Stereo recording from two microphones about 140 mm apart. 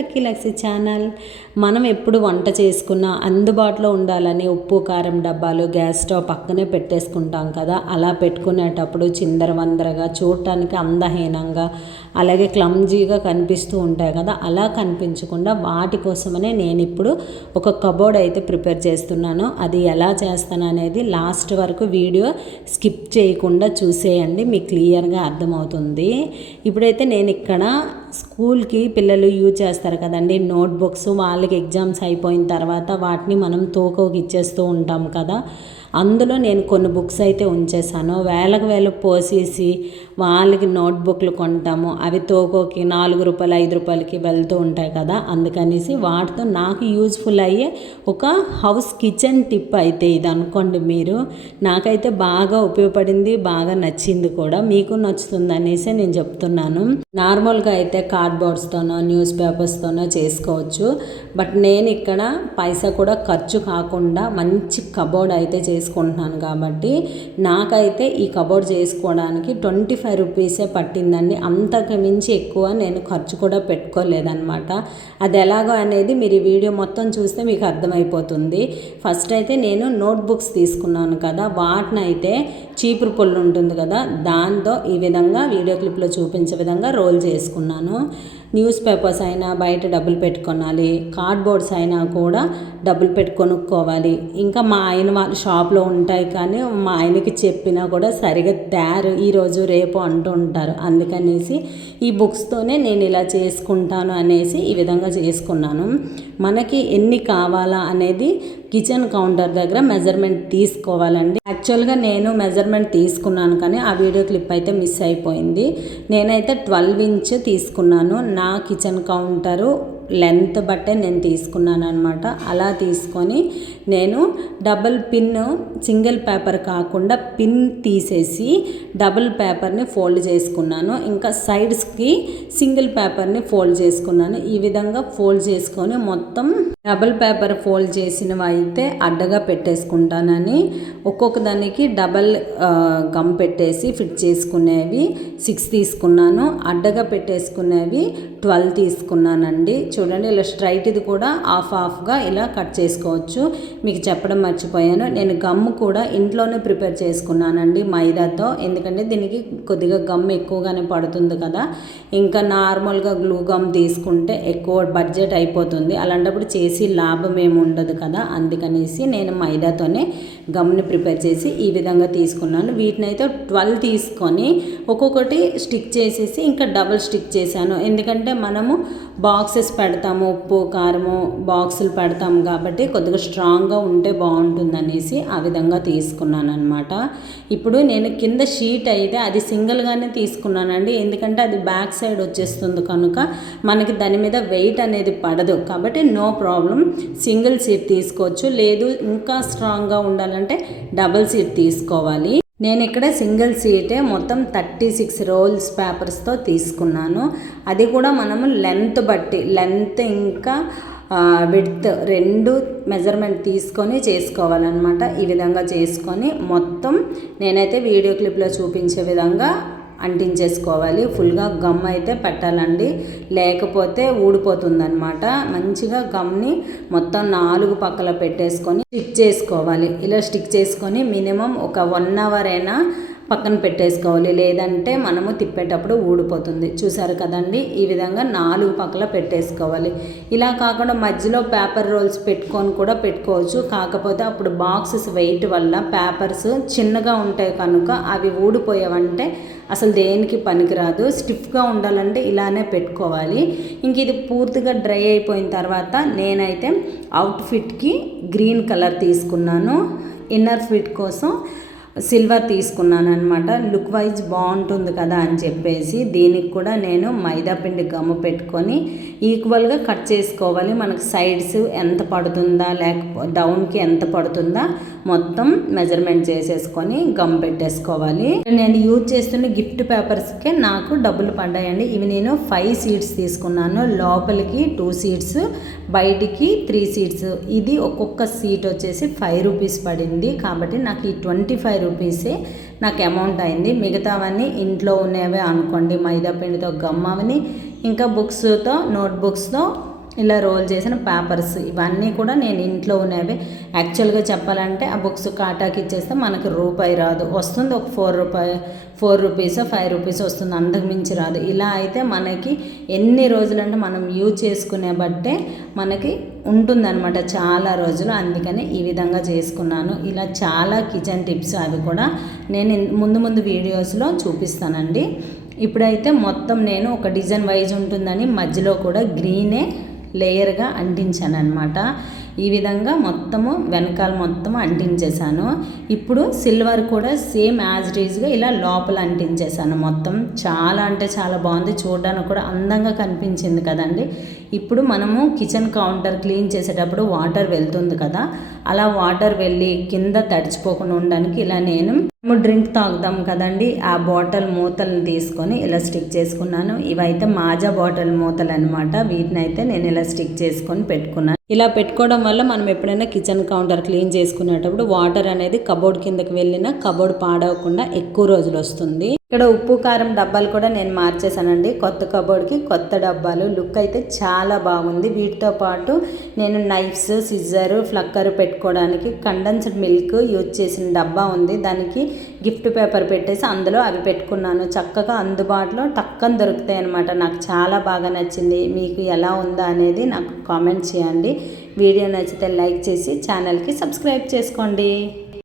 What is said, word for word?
Lucky లక్సీ channel. మనం ఎప్పుడు వంట చేసుకున్నా అందుబాటులో ఉండాలని ఉప్పు కారం డబ్బాలు గ్యాస్ స్టవ్ పక్కనే పెట్టేసుకుంటాం కదా. అలా పెట్టుకునేటప్పుడు చిందరవందరగా చూడటానికి అందహీనంగా అలాగే క్లమ్జీగా కనిపిస్తూ ఉంటాయి కదా. అలా కనిపించకుండా వాటి కోసమనే నేను ఇప్పుడు ఒక కబోర్డ్ అయితే ప్రిపేర్ చేస్తున్నాను. అది ఎలా చేస్తాను అనేది లాస్ట్ వరకు వీడియో స్కిప్ చేయకుండా చూసేయండి, మీకు క్లియర్గా అర్థమవుతుంది. ఇప్పుడైతే నేను ఇక్కడ స్కూల్కి పిల్లలు యూజ్ చేస్తారు కదండి నోట్బుక్స్, వాళ్ళకి ఎగ్జామ్స్ అయిపోయిన తర్వాత వాటిని మనం తూకకి ఇచ్చేస్తూ ఉంటాం కదా. అందులో నేను కొన్ని బుక్స్ అయితే ఉంచేసాను. వేలకు వేలకు పోసేసి వాళ్ళకి నోట్బుక్లు కొంటాము, అవి తోకోకి నాలుగు రూపాయలు ఐదు రూపాయలకి వెళ్తూ ఉంటాయి కదా. అందుకనేసి వాటితో నాకు యూజ్ఫుల్ అయ్యే ఒక హౌస్ కిచెన్ టిప్ అయితే ఇది అనుకోండి మీరు. నాకైతే బాగా ఉపయోగపడింది, బాగా నచ్చింది కూడా, మీకు నచ్చుతుంది అనేసి నేను చెప్తున్నాను. నార్మల్గా అయితే కార్డ్బోర్డ్స్తోనో న్యూస్ పేపర్స్తోనో చేసుకోవచ్చు, బట్ నేను ఇక్కడ పైసా కూడా ఖర్చు కాకుండా మంచి కబోర్డ్ అయితే చేసుకుంటున్నాను కాబట్టి నాకైతే ఈ కబోర్డ్ చేసుకోవడానికి ట్వంటీ ఫైవ్ రూపీసే పట్టిందండి. అంతకు మించి ఎక్కువ నేను ఖర్చు కూడా పెట్టుకోలేదన్నమాట. అది ఎలాగో అనేది మీరు ఈ వీడియో మొత్తం చూస్తే మీకు అర్థమైపోతుంది. ఫస్ట్ అయితే నేను నోట్బుక్స్ తీసుకున్నాను కదా, వాటిని అయితే చీపురు పుల్ల ఉంటుంది కదా దాంతో ఈ విధంగా వీడియో క్లిప్లో చూపించే విధంగా రోల్ చేసుకున్నాను. న్యూస్ పేపర్స్ అయినా బయట డబ్బులు పెట్టుకోవాలి, కార్డ్బోర్డ్స్ అయినా కూడా డబ్బులు పెట్టి కొనుక్కోవాలి. ఇంకా మా ఆయన వాళ్ళ షాప్లో ఉంటాయి కానీ మా ఆయనకి చెప్పినా కూడా సరిగా తయారు ఈరోజు రేపు అంటూ ఉంటారు. అందుకనేసి ఈ బుక్స్తోనే నేను ఇలా చేసుకుంటాను అనేసి ఈ విధంగా చేసుకున్నాను. మనకి ఎన్ని కావాలా అనేది కిచెన్ కౌంటర్ దగ్గర మెజర్మెంట్ తీసుకోవాలండి. యాక్చువల్గా నేను మెజర్మెంట్ తీసుకున్నాను కానీ ఆ వీడియో క్లిప్ అయితే మిస్ అయిపోయింది. నేనైతే ట్వెల్వ్ ఇంచ్ తీసుకున్నాను. నా కిచెన్ కౌంటరు లెంత్ బట్టే నేను తీసుకున్నాను అనమాట. అలా తీసుకొని నేను డబుల్ పిన్ సింగిల్ పేపర్ కాకుండా పిన్ తీసేసి డబుల్ పేపర్ని ఫోల్డ్ చేసుకున్నాను. ఇంకా సైడ్స్కి సింగిల్ పేపర్ని ఫోల్డ్ చేసుకున్నాను. ఈ విధంగా ఫోల్డ్ చేసుకొని మొత్తం డబుల్ పేపర్ ఫోల్డ్ చేసినవి అయితే అడ్డగా పెట్టేసుకుంటానని ఒక్కొక్క దానికి డబల్ గమ్ పెట్టేసి ఫిట్ చేసుకునేవి సిక్స్ తీసుకున్నాను, అడ్డగా పెట్టేసుకునేవి ట్వెల్వ్ తీసుకున్నానండి. చూడండి ఇలా స్ట్రైట్ ఇది కూడా హాఫ్ హాఫ్గా ఇలా కట్ చేసుకోవచ్చు. మీకు చెప్పడం మర్చిపోయాను, నేను గమ్ కూడా ఇంట్లోనే ప్రిపేర్ చేసుకున్నానండి మైదాతో. ఎందుకంటే దీనికి కొద్దిగా గమ్ ఎక్కువగానే పడుతుంది కదా. ఇంకా నార్మల్గా గ్లూ గమ్ తీసుకుంటే ఎక్కువ బడ్జెట్ అయిపోతుంది, అలాంటప్పుడు చేసి లాభం ఏమి ఉండదు కదా. అందుకనేసి నేను మైదాతోనే గమ్ని ప్రిపేర్ చేసి ఈ విధంగా తీసుకున్నాను. వీటిని అయితే ట్వెల్వ్ తీసుకొని ఒక్కొక్కటి స్టిక్ చేసేసి ఇంకా డబుల్ స్టిక్ చేశాను. ఎందుకంటే మనము బాక్సెస్ పెడతాము, ఉప్పు కారము బాక్సులు పెడతాము కాబట్టి కొద్దిగా స్ట్రాంగ్గా ఉంటే బాగుంటుంది అనేసి ఆ విధంగా తీసుకున్నాను అనమాట. ఇప్పుడు నేను కింద షీట్ అయితే అది సింగిల్గానే తీసుకున్నానండి. ఎందుకంటే అది బ్యాక్ సైడ్ వచ్చేస్తుంది కనుక మనకి దాని మీద వెయిట్ అనేది పడదు కాబట్టి నో ప్రాబ్లం, సింగిల్ సీట్ తీసుకోవచ్చు. లేదు ఇంకా స్ట్రాంగ్గా ఉండాలంటే డబుల్ సీట్ తీసుకోవాలి. నేను ఇక్కడ సింగిల్ సీటే మొత్తం థర్టీ సిక్స్ రోల్స్ పేపర్ పేపర్స్తో తీసుకున్నాను. అది కూడా మనము లెంత్ బట్టి లెంత్ ఇంకా విడ్త్ రెండు మెజర్మెంట్ తీసుకొని చేసుకోవాలన్నమాట. ఈ విధంగా చేసుకొని మొత్తం నేనైతే వీడియో క్లిప్లో చూపించే విధంగా అంటించేసుకోవాలి. ఫుల్గా గమ్ అయితే పెట్టాలండి, లేకపోతే ఊడిపోతుందన్నమాట. మంచిగా గమ్ని మొత్తం నాలుగు పక్కల పెట్టేసుకొని స్టిక్ చేసుకోవాలి. ఇలా స్టిక్ చేసుకొని మినిమం ఒక వన్ అవర్ అయినా పక్కన పెట్టేసుకోవాలి, లేదంటే మనము తిప్పేటప్పుడు ఊడిపోతుంది. చూసారు కదండి, ఈ విధంగా నాలుగు పక్కల పెట్టేసుకోవాలి. ఇలా కాకుండా మధ్యలో పేపర్ రోల్స్ పెట్టుకొని కూడా పెట్టుకోవచ్చు. కాకపోతే అప్పుడు బాక్సెస్ వెయిట్ వల్ల పేపర్స్ చిన్నగా ఉంటాయి కనుక అవి ఊడిపోయావంటే అసలు దేనికి పనికిరాదు. స్టిఫ్గా ఉండాలంటే ఇలానే పెట్టుకోవాలి. ఇంక ఇది పూర్తిగా డ్రై అయిపోయిన తర్వాత నేనైతే అవుట్ఫిట్కి గ్రీన్ కలర్ తీసుకున్నాను. ఇన్నర్ ఫిట్ కోసం సిల్వర్ తీసుకున్నాను అనమాట. లుక్ వైజ్ బాగుంటుంది కదా అని చెప్పేసి దీనికి కూడా నేను మైదాపిండి గమ్ము పెట్టుకొని ఈక్వల్గా కట్ చేసుకోవాలి. మనకు సైడ్స్ ఎంత పడుతుందా లేకపోతే డౌన్కి ఎంత పడుతుందా మొత్తం మెజర్మెంట్ చేసేసుకొని గమ్ పెట్టేసుకోవాలి. నేను యూజ్ చేస్తున్న గిఫ్ట్ పేపర్స్కే నాకు డబ్బులు పడ్డాయండి. ఇవి నేను ఫైవ్ సీట్స్ తీసుకున్నాను. లోపలికి టూ సీట్స్, బయటికి త్రీ సీట్స్. ఇది ఒక్కొక్క సీట్ వచ్చేసి ఫైవ్ రూపీస్ పడింది. కాబట్టి నాకు ఈ ట్వంటీ ఫైవ్ రూపీసే నాకు అమౌంట్ అయింది. మిగతావన్నీ ఇంట్లో ఉన్నవే అనుకోండి. మైదాపిండితో గమ్మని ఇంకా బుక్స్తో నోట్బుక్స్తో ఇలా రోల్ చేసిన పేపర్స్ ఇవన్నీ కూడా నేను ఇంట్లో ఉన్నవే. యాక్చువల్గా చెప్పాలంటే ఆ బుక్స్ కాటాకి ఇచ్చేస్తే మనకు రూపాయి రాదు, వస్తుంది ఒక ఫోర్ రూపాయి ఫోర్ రూపీస్ ఫైవ్ రూపీస్ వస్తుంది, అంతకు మించి రాదు. ఇలా అయితే మనకి ఎన్ని రోజులంటే మనం యూజ్ చేసుకునే బట్టే మనకి ఉంటుందన్నమాట చాలా రోజులు. అందుకని ఈ విధంగా చేసుకున్నాను. ఇలా చాలా కిచెన్ టిప్స్ అవి కూడా నేను ముందు ముందు వీడియోస్లో చూపిస్తానండి. ఇప్పుడైతే మొత్తం నేను ఒక డిజైన్ వైజ్ ఉంటుందని మధ్యలో కూడా గ్రీనే లేయర్గా అంటించాను అనమాట. ఈ విధంగా మొత్తము వెనకాల మొత్తం అంటించేసాను. ఇప్పుడు సిల్వర్ కూడా సేమ్ యాజ్ ఇట్ ఈజ్గా ఇలా లోపల అంటించేసాను. మొత్తం చాలా అంటే చాలా బాగుంది, చూడడానికి కూడా అందంగా కనిపించింది కదండి. ఇప్పుడు మనము కిచెన్ కౌంటర్ క్లీన్ చేసేటప్పుడు వాటర్ వెళ్తుంది కదా, అలా వాటర్ వెళ్ళి కింద తడిచిపోకుండా ఉండడానికి ఇలా నేను డ్రింక్ తాగుతాం కదండి, ఆ బాటిల్ మూతలను తీసుకొని ఇలా స్టిక్ చేసుకున్నాను. ఇవైతే మాజా బాటిల్ మూతలు అనమాట. వీటిని అయితే నేను ఇలా స్టిక్ చేసుకొని పెట్టుకున్నాను. ఇలా పెట్టుకోవడం వల్ల మనం ఎప్పుడైనా కిచెన్ కౌంటర్ క్లీన్ చేసుకునేటప్పుడు వాటర్ అనేది కబోర్డ్ కిందకి వెళ్ళినా కబోర్డ్ పాడవకుండా ఎక్కువ రోజులు వస్తుంది. ఇక్కడ ఉప్పు కారం డబ్బాలు కూడా నేను మార్చేసానండి. కొత్త కబోర్డ్కి కొత్త డబ్బాలు, లుక్ అయితే చాలా బాగుంది. వీటితో పాటు నేను నైఫ్స్, సిజర్, ఫ్లక్కర్ పెట్టుకోవడానికి కండెన్స్డ్ మిల్క్ యూజ్ చేసిన డబ్బా ఉంది. దానికి గిఫ్ట్ పేపర్ పెట్టేసి అందులో అవి పెట్టుకున్నాను. చక్కగా అందుబాటులో టక్కన దొరుకుతాయి అనమాట. నాకు చాలా బాగా నచ్చింది. మీకు ఎలా ఉందా అనేది నాకు కామెంట్ చేయండి. వీడియో నచ్చితే లైక్ చేసి ఛానల్కి సబ్స్క్రైబ్ చేసుకోండి.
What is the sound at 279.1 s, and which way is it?
A woman's voice, 20° right (ahead or behind).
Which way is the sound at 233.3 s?
30° right (ahead or behind).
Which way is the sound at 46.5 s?
50° right (ahead or behind).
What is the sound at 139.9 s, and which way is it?
A woman's voice, 30° right (ahead or behind).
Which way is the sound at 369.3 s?
20° right (ahead or behind).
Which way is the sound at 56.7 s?
35° right (ahead or behind).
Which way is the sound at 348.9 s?
20° right (ahead or behind).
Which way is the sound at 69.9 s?
35° right (ahead or behind).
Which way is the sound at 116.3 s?
35° right (ahead or behind).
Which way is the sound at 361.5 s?
45° right (ahead or behind).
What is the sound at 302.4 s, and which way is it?
A woman's voice, 25° right (ahead or behind).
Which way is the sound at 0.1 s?
50° right (ahead or behind).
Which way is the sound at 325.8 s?
25° right (ahead or behind).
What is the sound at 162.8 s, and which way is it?
A woman's voice, 35° right (ahead or behind).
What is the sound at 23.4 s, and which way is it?
A woman's voice, 45° right (ahead or behind).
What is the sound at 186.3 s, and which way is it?
A woman's voice, 30° right (ahead or behind).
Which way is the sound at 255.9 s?
20° right (ahead or behind).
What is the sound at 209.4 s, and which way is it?
A woman's voice, 25° right (ahead or behind).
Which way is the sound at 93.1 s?
45° right (ahead or behind).